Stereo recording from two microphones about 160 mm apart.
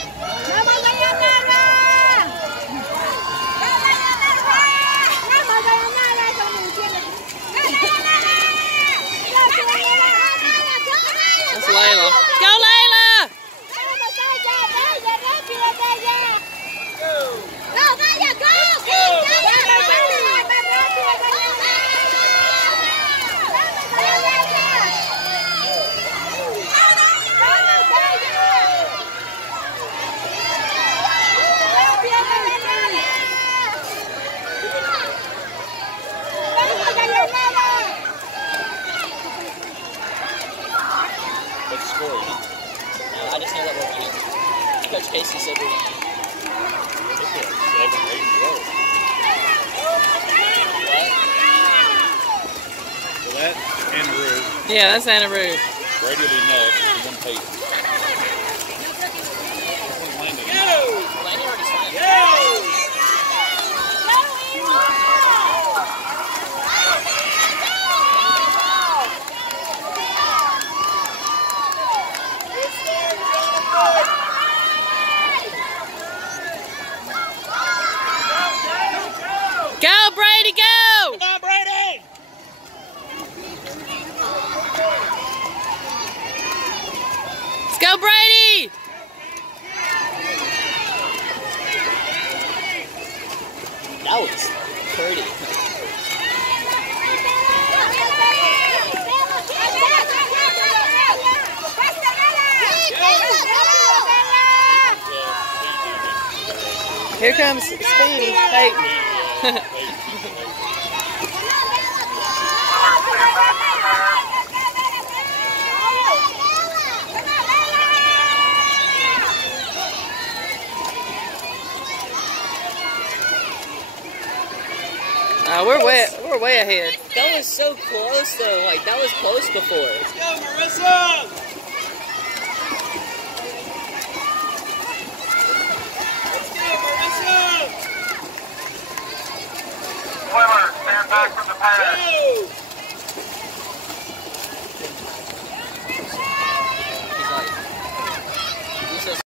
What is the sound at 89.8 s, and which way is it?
Run, 50° right (ahead or behind).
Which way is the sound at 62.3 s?
45° right (ahead or behind).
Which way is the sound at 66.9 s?
35° right (ahead or behind).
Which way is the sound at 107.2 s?
10° left (ahead or behind).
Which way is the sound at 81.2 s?
45° left (ahead or behind).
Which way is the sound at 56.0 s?
50° left (ahead or behind).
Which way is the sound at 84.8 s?
50° right (ahead or behind).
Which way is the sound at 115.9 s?
45° right (ahead or behind).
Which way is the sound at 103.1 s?
55° right (ahead or behind).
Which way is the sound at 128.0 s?
55° left (ahead or behind).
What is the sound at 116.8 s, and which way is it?
Children playing, 50° right (ahead or behind).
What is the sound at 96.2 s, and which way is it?
Run, 50° right (ahead or behind).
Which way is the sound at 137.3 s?
65° left (ahead or behind).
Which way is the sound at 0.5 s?
50° right (ahead or behind).